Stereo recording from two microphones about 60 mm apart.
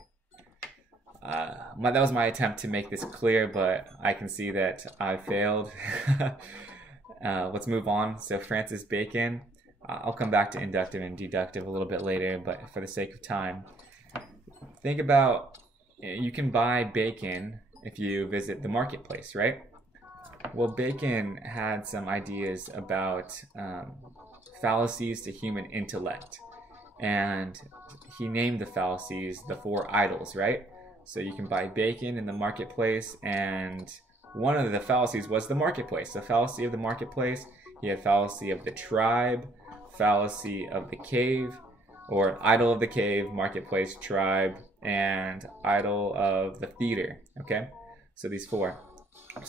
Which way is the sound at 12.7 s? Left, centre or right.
Right.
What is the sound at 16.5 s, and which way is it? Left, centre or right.
Speech, right.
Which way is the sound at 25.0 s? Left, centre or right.
Right.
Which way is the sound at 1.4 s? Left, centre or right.
Right.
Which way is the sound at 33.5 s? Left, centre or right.
Right.